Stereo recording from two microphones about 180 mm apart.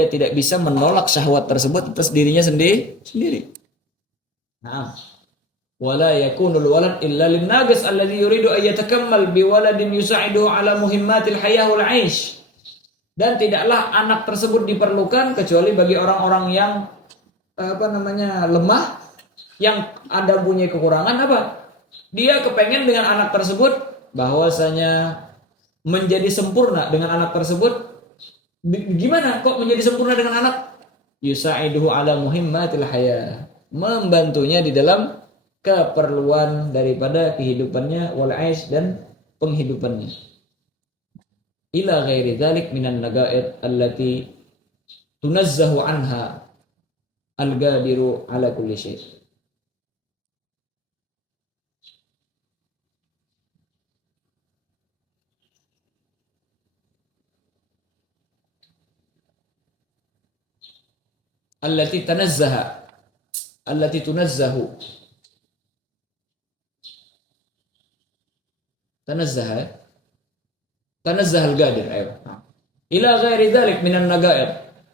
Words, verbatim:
tidak bisa menolak syahwat tersebut atas dirinya sendiri sendiri. Nah, wala yakunul walad illa lin naqis alladhi yuridu an yatakammal bi waladin yusa'idu ala muhimmatil hayah wal 'aish. Dan tidaklah anak tersebut diperlukan kecuali bagi orang-orang yang apa namanya lemah, yang ada punya kekurangan apa? Dia kepengen dengan anak tersebut bahwasanya menjadi sempurna dengan anak tersebut. Gimana kok menjadi sempurna dengan anak? Yusa'iduhu ala muhimmatil hayah, membantunya di dalam keperluan daripada kehidupannya wal 'aish dan penghidupannya. Ila ghairi dzalik minan naga'id allati tunazzahu anha al-qadiru ala kulli syai'. Allati tanazzaha allati tunazzahu tanazzaha tanazzaha al-qadir ayo ila ghairi dzalik minan naga'id,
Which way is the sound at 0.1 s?
50° left (ahead or behind).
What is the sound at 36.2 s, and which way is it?
Speech, 55° left (ahead or behind).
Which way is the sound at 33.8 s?
50° left (ahead or behind).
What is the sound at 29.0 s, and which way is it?
Speech, 50° left (ahead or behind).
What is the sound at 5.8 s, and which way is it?
Speech, 50° left (ahead or behind).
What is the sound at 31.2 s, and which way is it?
Speech, 50° left (ahead or behind).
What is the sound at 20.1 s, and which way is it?
Speech, 55° left (ahead or behind).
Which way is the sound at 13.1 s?
50° left (ahead or behind).